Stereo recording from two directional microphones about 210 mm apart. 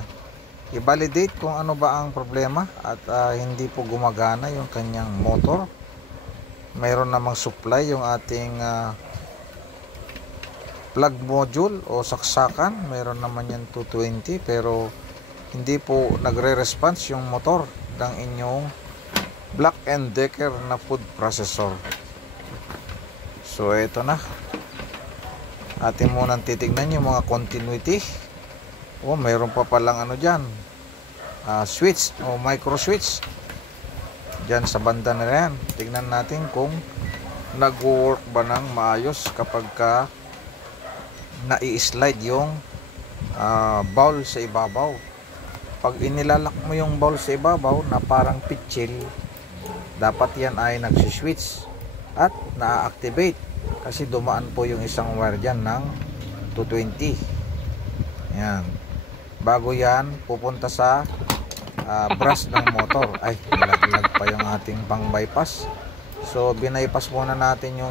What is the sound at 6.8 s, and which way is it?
Speech, 15° left (ahead or behind).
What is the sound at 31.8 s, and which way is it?
Speech, 10° left (ahead or behind).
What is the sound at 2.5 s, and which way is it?
Speech, 30° left (ahead or behind).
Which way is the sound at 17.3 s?
25° left (ahead or behind).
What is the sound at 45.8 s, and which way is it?
Speech, 15° left (ahead or behind).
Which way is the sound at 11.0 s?
15° left (ahead or behind).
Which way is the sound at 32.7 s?
30° left (ahead or behind).